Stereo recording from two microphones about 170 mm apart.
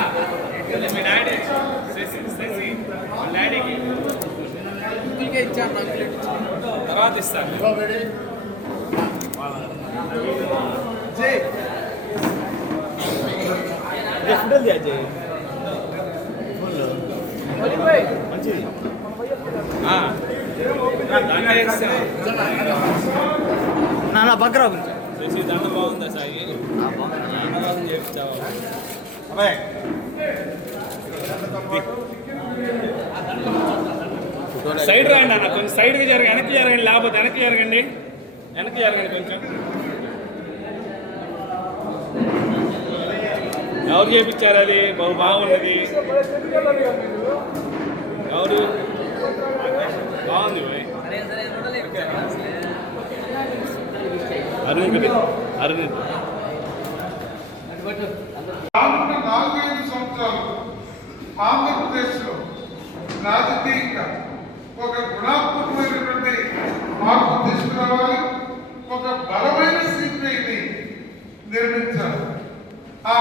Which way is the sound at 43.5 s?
40° right (ahead or behind).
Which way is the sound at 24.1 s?
60° left (ahead or behind).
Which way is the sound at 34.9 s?
40° right (ahead or behind).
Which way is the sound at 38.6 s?
35° right (ahead or behind).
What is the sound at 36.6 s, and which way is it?
A man's voice, 45° right (ahead or behind).